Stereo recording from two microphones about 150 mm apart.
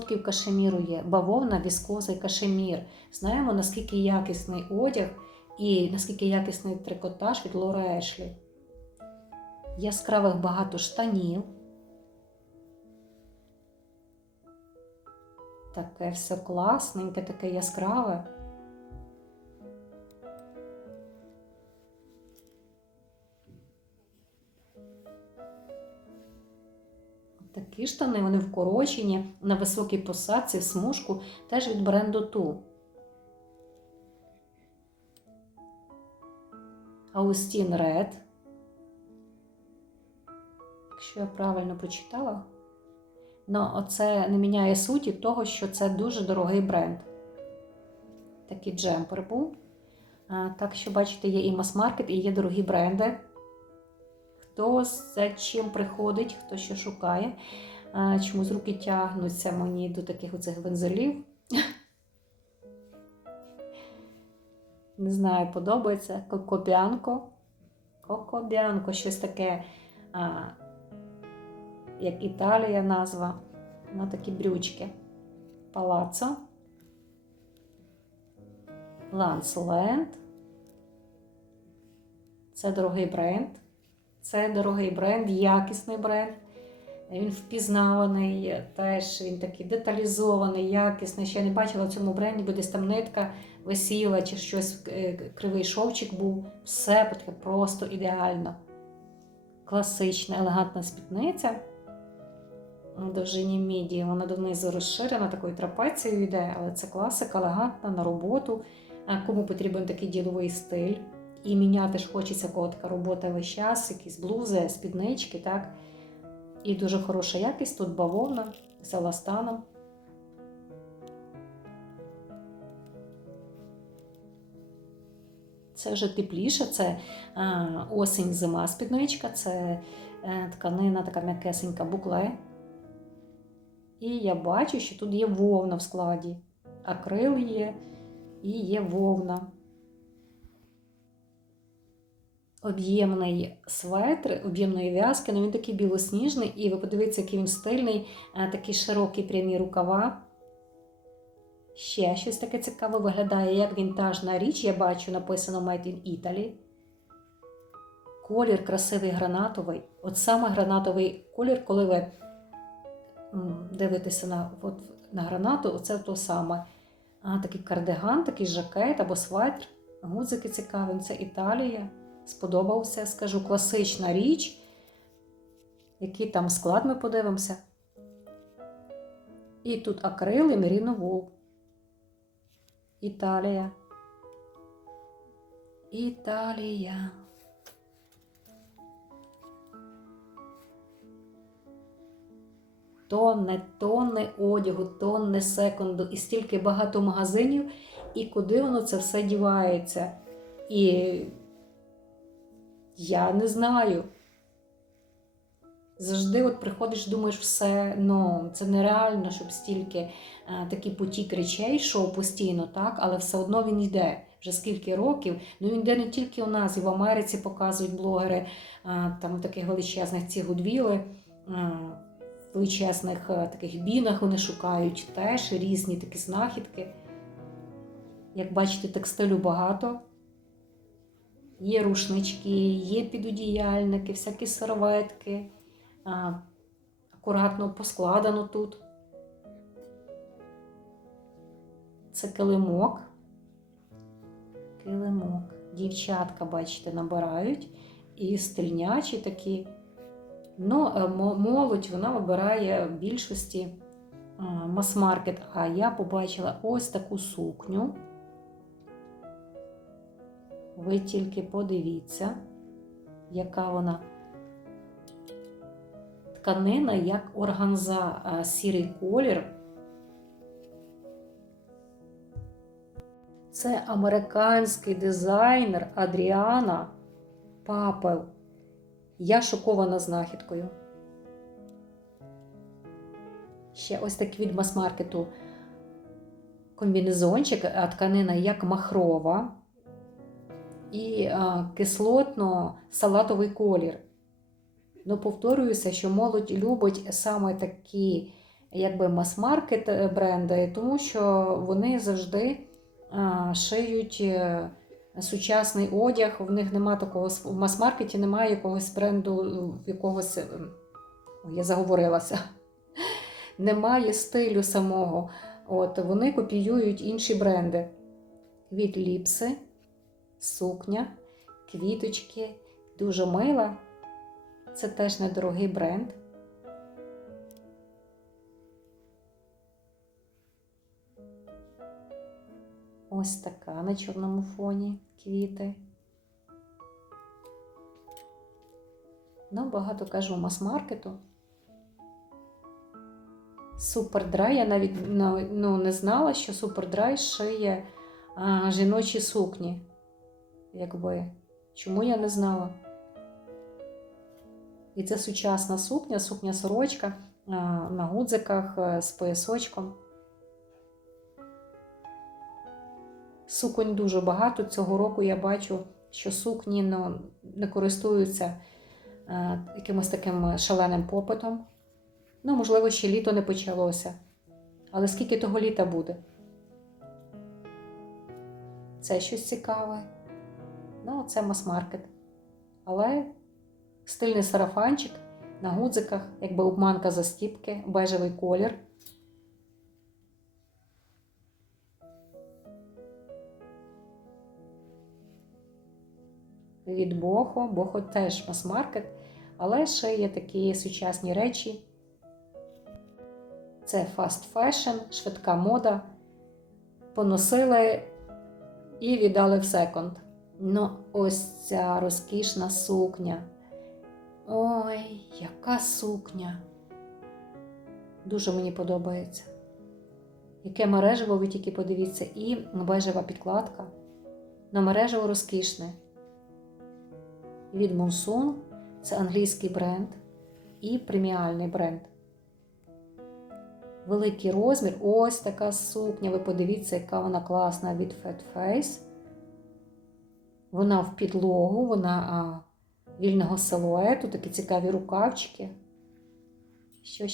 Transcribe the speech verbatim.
відсотків кашеміру є. Бавовна, віскоза і кашемір. Знаємо, наскільки якісний одяг і наскільки якісний трикотаж від Лора Ешлі. Яскравих багато штанів. Таке все класненьке, таке яскраве. Такі штани, вони вкорочені, на високій посадці, в смужку, теж від бренду Ту. Austin Red. Якщо я правильно прочитала. Но це не міняє суті того, що це дуже дорогий бренд. Такий джемпер був. А, так що, бачите, є і мас-маркет, і є дорогі бренди. Хто за чим приходить, хто що шукає. А, чомусь руки тягнуться мені до таких оцих вензелів. Не знаю, подобається. Кокобянко. Кокобянко, щось таке, а, як Італія назва. На такі брючки. Палаццо. Лансленд. Це дорогий бренд. Це дорогий бренд, якісний бренд. Він впізнаваний, теж він такий деталізований, якісний. Ще я не бачила в цьому бренді, бо десь там нитка висіла, чи щось, кривий шовчик був. Все таке просто ідеально. Класична, елегантна спідниця. В довжині міді. Вона донизу розширена, такою трапецією йде, але це класика, елегантна, на роботу. Кому потрібен такий діловий стиль. І міняти ж хочеться, коли така робота весь час, якісь блузи, спіднички, так. І дуже хороша якість, тут бавовна з еластаном. Це вже тепліше, це осінь-зима спідничка, це тканина така м'якесенька, букле. І я бачу, що тут є вовна в складі. Акрил є і є вовна. Об'ємний светр, об'ємної в'язки, але він такий білосніжний, і ви подивіться, який він стильний, такі широкі прямі рукава. Ще щось таке цікаве виглядає, як вінтажна річ, я бачу, написано Made in Italy. Колір красивий гранатовий. От саме гранатовий колір, коли ви дивитеся на, от, на гранату, оце то саме. А, такий кардиган, такий жакет або светр. Гудзики цікаві, це Італія. Сподобався, скажу, класична річ. Який там склад, ми подивимося. І тут акрил і меріно вул. Італія. Італія. Тонни, тонни одягу, тонни секонду. І стільки багато магазинів. І куди воно це все дівається. І я не знаю. Завжди от приходиш, думаєш, все, ну, це нереально, щоб стільки а, такий потік речей йшов постійно, так, але все одно він йде. Вже скільки років, ну він йде не тільки у нас, і в Америці показують блогери, а, там таких величезних ці гудвіли, а, в величезних а, таких бінах вони шукають теж різні такі знахідки. Як бачите, текстилю багато. Є рушнички, є підодіяльники, всякі серветки. акуратно поскладено тут. Це килимок. Килимок. Дівчатка, бачите, набирають. І стильнячі такі. Ну, молодь, вона вибирає в більшості мас-маркет. А я побачила ось таку сукню. Ви тільки подивіться, яка вона. Тканина, як органза, сірий колір. Це американський дизайнер Адріана Папел. Я шокована знахідкою. Ще ось такий від мас-маркету комбінезончик, а тканина як махрова. І кислотно-салатовий колір. Ну, повторююся, що молодь любить саме такі, якби, мас-маркет бренди, тому що вони завжди а, шиють сучасний одяг, в них немає такого, в мас-маркеті немає якогось бренду, якогось, ой, я заговорилася, немає стилю самого. От, вони копіюють інші бренди. Від ліпси, сукня, квіточки, дуже мила. Це теж недорогий бренд. Ось така на чорному фоні квіти. Ну, багато кажу мас-маркету. Супердрай, я навіть ну, не знала, що Супердрай шиє а, жіночі сукні. Якби. Чому я не знала? І це сучасна сукня, сукня-сорочка на гудзиках з поясочком. Суконь дуже багато. Цього року я бачу, що сукні ну, не користуються якимось таким шаленим попитом. Ну, можливо, ще літо не почалося. Але скільки того літа буде? Це щось цікаве. Ну, це мас-маркет. Але стильний сарафанчик на гудзиках, якби обманка застіпки, бежевий колір. Від Бохо. Бохо теж мас-маркет, але ще є такі сучасні речі. Це fast fashion, швидка мода. Поносили і віддали в секонд. Ну, ось ця розкішна сукня. Ой, яка сукня. Дуже мені подобається. Яке мережево, ви тільки подивіться. І бежева підкладка. Но мережево розкішне. Від Monsoon. Це англійський бренд. І преміальний бренд. Великий розмір. Ось така сукня. Ви подивіться, яка вона класна від Fat Face. Вона в підлогу, вона а, вільного силуету, такі цікаві рукавчики. Що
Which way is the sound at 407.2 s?
30° right (ahead or behind).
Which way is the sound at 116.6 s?
35° right (ahead or behind).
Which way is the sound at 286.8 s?
30° right (ahead or behind).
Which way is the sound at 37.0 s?
35° right (ahead or behind).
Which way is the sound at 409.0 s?
30° right (ahead or behind).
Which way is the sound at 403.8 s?
30° right (ahead or behind).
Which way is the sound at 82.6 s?
35° right (ahead or behind).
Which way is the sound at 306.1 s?
35° right (ahead or behind).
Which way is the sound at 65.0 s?
35° right (ahead or behind).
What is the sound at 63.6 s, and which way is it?
Music, 35° right (ahead or behind).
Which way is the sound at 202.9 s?
30° right (ahead or behind).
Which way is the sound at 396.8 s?
30° right (ahead or behind).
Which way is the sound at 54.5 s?
35° right (ahead or behind).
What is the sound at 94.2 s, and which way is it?
Speech, 40° right (ahead or behind).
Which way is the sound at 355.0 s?
30° right (ahead or behind).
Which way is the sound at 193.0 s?
40° right (ahead or behind).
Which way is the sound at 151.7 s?
35° right (ahead or behind).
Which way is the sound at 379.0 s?
30° right (ahead or behind).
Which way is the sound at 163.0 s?
35° right (ahead or behind).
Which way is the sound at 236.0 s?
35° right (ahead or behind).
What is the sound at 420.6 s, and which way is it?
A woman's voice, 30° right (ahead or behind).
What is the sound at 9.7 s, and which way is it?
A woman's voice, 30° right (ahead or behind).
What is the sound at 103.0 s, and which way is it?
Speech, 35° right (ahead or behind).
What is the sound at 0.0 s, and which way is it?
A woman's voice, 30° right (ahead or behind).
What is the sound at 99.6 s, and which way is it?
Speech, 35° right (ahead or behind).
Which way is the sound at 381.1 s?
30° right (ahead or behind).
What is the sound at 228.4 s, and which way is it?
A woman's voice, 35° right (ahead or behind).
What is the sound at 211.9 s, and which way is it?
A woman's voice, 40° right (ahead or behind).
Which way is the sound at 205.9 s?
35° right (ahead or behind).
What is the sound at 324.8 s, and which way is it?
Speech, 30° right (ahead or behind).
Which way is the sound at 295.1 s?
35° right (ahead or behind).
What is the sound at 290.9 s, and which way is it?
Speech, 30° right (ahead or behind).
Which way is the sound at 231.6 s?
40° right (ahead or behind).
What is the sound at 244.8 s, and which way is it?
A woman's voice, 35° right (ahead or behind).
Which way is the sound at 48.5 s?
40° right (ahead or behind).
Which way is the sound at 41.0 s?
30° right (ahead or behind).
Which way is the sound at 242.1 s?
35° right (ahead or behind).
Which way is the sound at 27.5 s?
35° right (ahead or behind).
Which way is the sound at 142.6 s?
30° right (ahead or behind).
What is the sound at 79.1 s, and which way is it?
Speech, 35° right (ahead or behind).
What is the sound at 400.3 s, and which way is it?
A woman's voice, 30° right (ahead or behind).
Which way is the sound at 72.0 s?
35° right (ahead or behind).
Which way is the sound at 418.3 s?
30° right (ahead or behind).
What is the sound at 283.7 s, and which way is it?
Speech, 25° right (ahead or behind).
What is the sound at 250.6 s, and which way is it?
A woman's voice, 40° right (ahead or behind).